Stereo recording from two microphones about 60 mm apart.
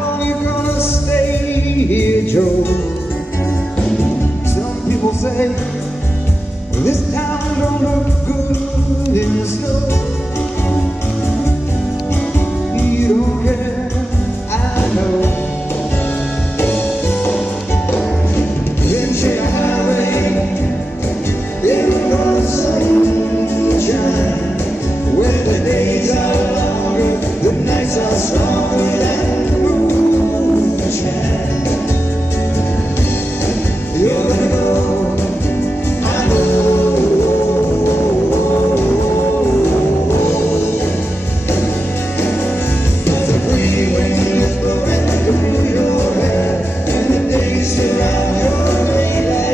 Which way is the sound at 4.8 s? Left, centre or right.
Left.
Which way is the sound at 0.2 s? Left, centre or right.
Left.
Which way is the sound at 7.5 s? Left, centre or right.
Left.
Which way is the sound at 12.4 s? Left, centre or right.
Left.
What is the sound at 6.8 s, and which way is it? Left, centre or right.
Music, left.